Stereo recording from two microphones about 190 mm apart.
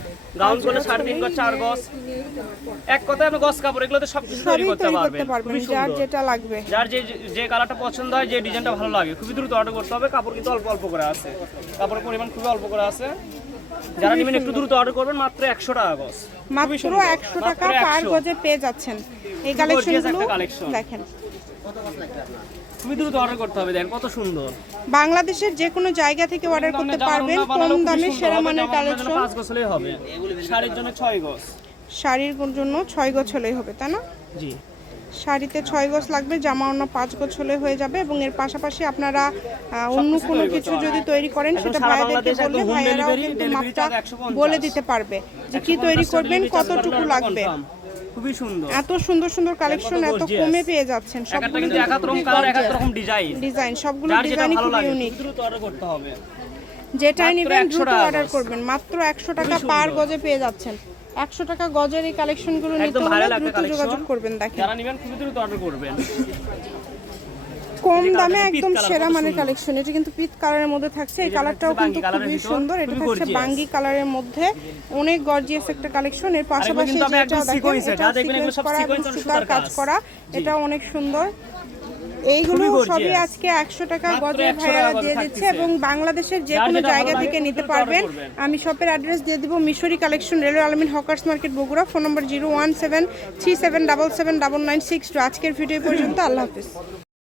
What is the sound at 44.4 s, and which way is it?
Speech, 5° right (ahead or behind).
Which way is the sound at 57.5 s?
5° left (ahead or behind).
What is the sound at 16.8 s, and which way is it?
Speech, 5° right (ahead or behind).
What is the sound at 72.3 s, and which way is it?
A woman's voice, 20° right (ahead or behind).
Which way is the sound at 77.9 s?
20° left (ahead or behind).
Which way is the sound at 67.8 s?
15° right (ahead or behind).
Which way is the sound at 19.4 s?
5° right (ahead or behind).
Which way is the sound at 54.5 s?
15° left (ahead or behind).